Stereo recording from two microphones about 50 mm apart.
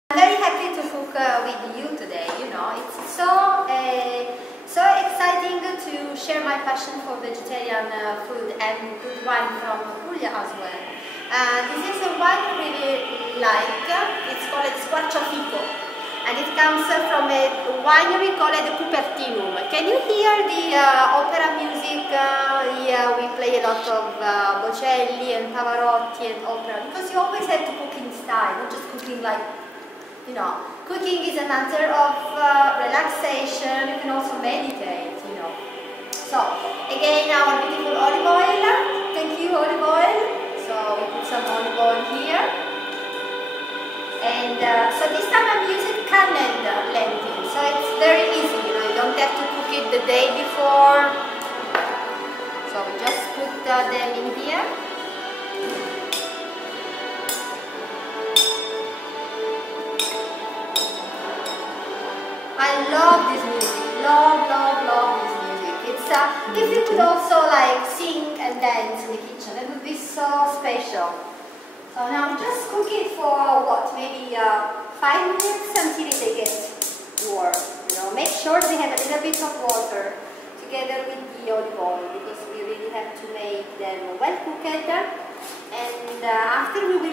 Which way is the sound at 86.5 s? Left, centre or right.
Centre.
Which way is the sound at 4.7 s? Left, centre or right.
Centre.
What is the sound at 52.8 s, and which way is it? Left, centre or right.
Music, centre.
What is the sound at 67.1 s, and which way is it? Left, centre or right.
A woman's voice, centre.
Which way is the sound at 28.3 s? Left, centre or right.
Centre.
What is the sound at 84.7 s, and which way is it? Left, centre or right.
A woman's voice, centre.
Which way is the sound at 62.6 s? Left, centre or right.
Centre.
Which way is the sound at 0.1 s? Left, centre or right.
Centre.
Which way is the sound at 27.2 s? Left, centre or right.
Centre.